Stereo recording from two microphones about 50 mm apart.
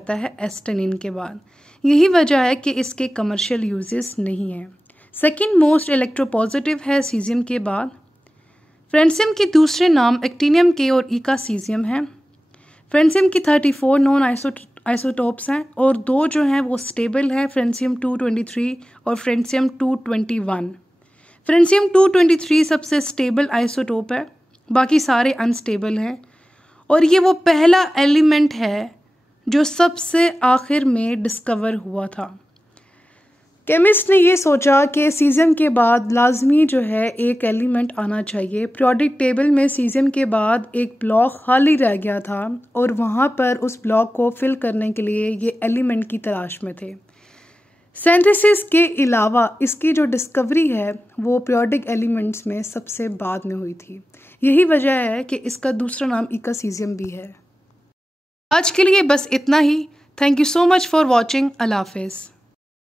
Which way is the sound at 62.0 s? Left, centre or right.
Left.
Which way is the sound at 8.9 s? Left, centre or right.
Centre.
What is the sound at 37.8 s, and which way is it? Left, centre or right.
Speech, left.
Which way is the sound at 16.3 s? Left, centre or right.
Centre.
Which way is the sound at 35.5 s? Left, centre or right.
Left.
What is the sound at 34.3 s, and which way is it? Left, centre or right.
A woman's voice, left.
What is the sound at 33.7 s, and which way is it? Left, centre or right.
A woman's voice, left.